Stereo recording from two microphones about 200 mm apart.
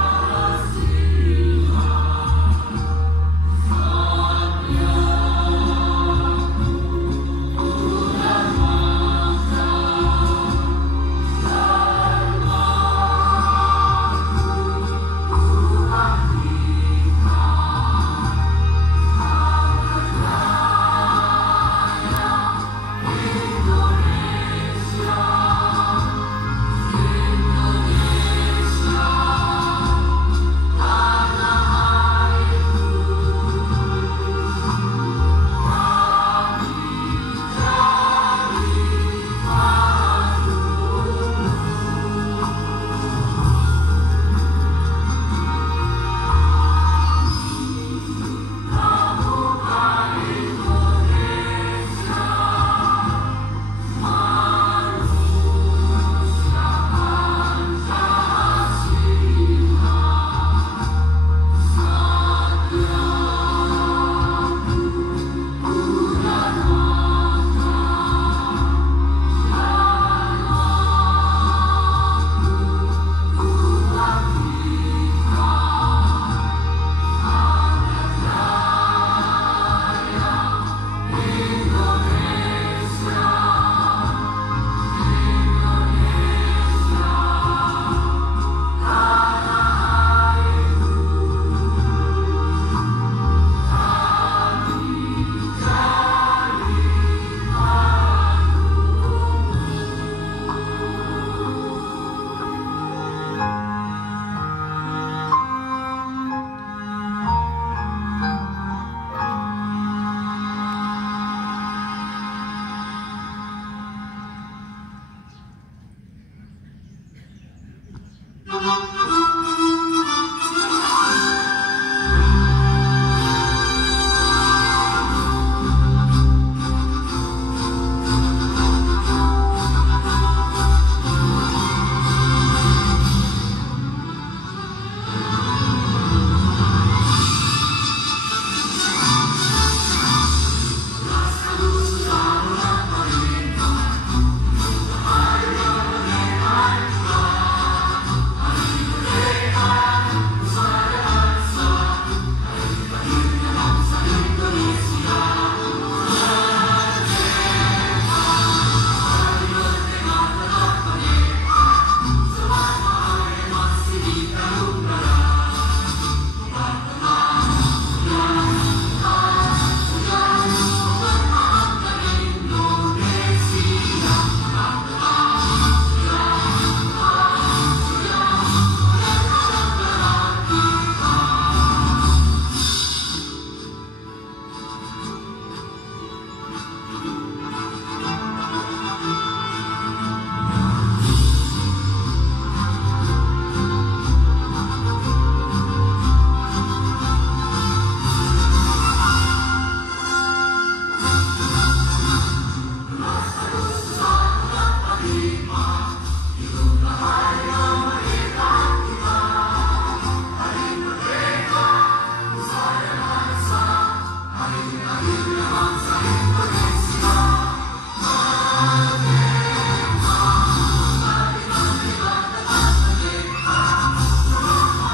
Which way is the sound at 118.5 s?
20° left (ahead or behind).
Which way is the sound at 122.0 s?
20° left (ahead or behind).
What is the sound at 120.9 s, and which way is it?
Music, 5° left (ahead or behind).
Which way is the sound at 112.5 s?
5° left (ahead or behind).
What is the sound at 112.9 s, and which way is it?
Music, 20° left (ahead or behind).